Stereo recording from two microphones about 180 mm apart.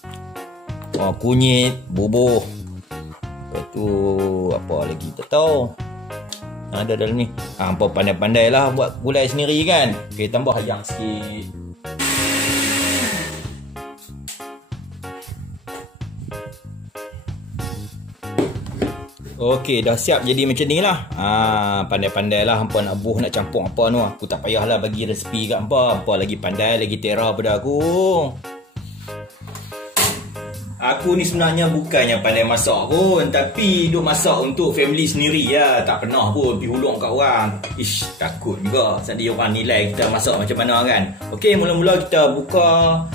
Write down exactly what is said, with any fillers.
Oh, kunyit, bubuh. Lepas tu apa lagi tak tahu. Ada dalam ni. Ah, hampa pandai-pandai lah buat gulai sendiri kan. Okey, tambah ayam sikit. Okey, dah siap jadi macam ni lah. Ah, pandai-pandai lah hampa nak buh, nak campur apa tu. Aku tak payahlah bagi resepi kat hampa. Hampa lagi pandai, lagi tera pada aku. Aku ni sebenarnya bukannya pandai masak pun, tapi duk masak untuk family sendiri lah. Tak pernah pun pergi hulung kat orang. Ish, takut juga. Nanti orang nilai kita masak macam mana kan. Okey, mula-mula kita buka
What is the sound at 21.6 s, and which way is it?
Speech, 40° left (ahead or behind).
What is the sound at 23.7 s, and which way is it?
Speech, 50° left (ahead or behind).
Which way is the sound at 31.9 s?
55° left (ahead or behind).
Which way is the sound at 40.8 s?
60° left (ahead or behind).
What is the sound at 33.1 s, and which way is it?
Speech, 70° left (ahead or behind).